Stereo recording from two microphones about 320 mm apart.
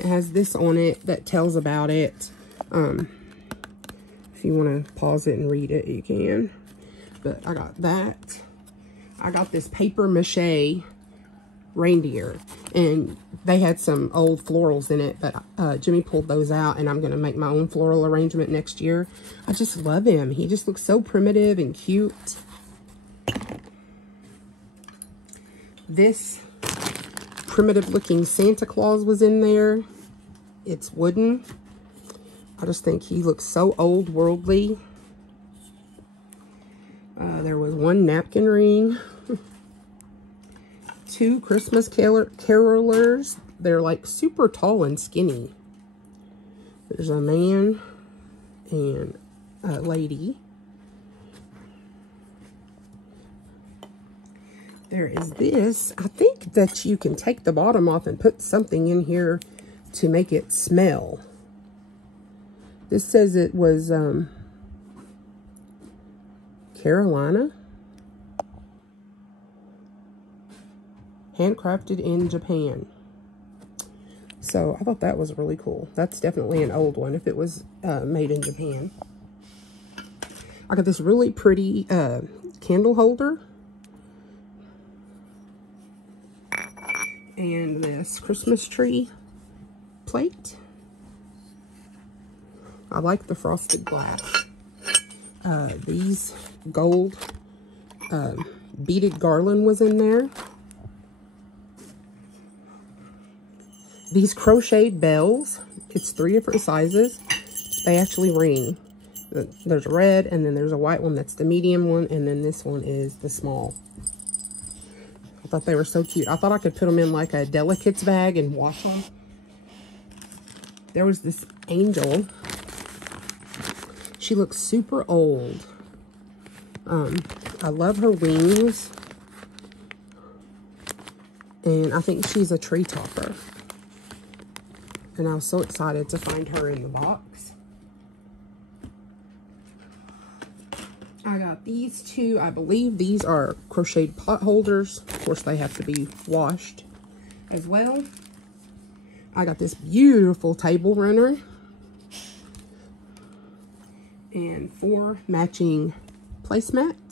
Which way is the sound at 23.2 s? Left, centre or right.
Centre.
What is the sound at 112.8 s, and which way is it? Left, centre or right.
Speech, left.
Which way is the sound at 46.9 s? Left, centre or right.
Centre.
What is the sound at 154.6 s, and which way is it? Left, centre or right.
Speech, left.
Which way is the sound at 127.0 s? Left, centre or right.
Centre.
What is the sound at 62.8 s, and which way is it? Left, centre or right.
Speech, centre.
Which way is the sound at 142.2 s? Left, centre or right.
Left.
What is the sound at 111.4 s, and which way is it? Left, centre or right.
Speech, centre.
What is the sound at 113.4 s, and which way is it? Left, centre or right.
Speech, left.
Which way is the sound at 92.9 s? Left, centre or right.
Centre.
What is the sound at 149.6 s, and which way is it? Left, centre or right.
Speech, centre.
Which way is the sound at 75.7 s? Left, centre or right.
Centre.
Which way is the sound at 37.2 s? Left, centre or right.
Left.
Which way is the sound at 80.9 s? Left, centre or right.
Centre.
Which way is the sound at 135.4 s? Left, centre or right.
Centre.